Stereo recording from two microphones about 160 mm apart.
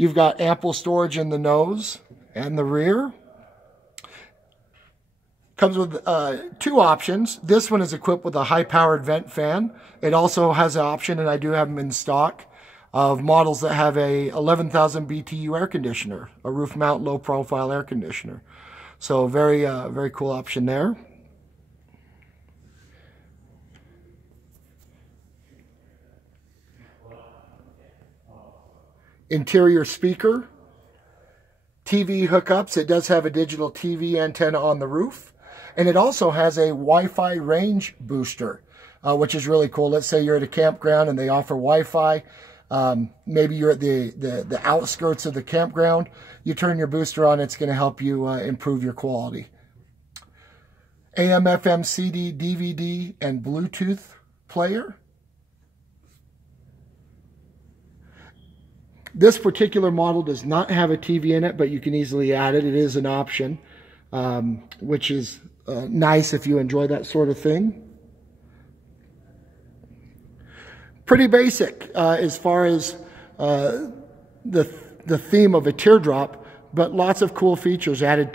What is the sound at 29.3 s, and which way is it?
Speech, 20° right (ahead or behind).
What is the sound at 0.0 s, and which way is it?
Speech, centre (ahead or behind).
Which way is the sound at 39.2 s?
20° right (ahead or behind).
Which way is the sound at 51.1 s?
15° right (ahead or behind).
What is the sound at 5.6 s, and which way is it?
Speech, 10° right (ahead or behind).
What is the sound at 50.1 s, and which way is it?
Tick, 20° right (ahead or behind).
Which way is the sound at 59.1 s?
15° right (ahead or behind).